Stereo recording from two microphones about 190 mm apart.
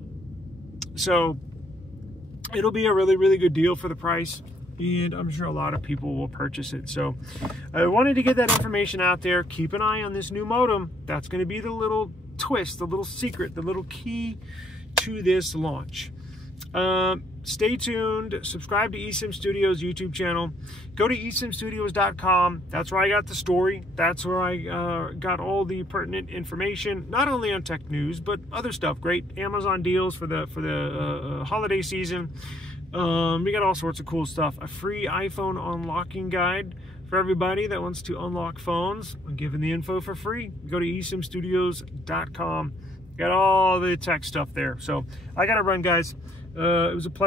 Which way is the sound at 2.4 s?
5° left (ahead or behind).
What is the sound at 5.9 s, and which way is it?
Speech, 5° left (ahead or behind).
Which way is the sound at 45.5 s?
10° left (ahead or behind).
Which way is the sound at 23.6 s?
Centre (ahead or behind).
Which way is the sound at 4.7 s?
30° left (ahead or behind).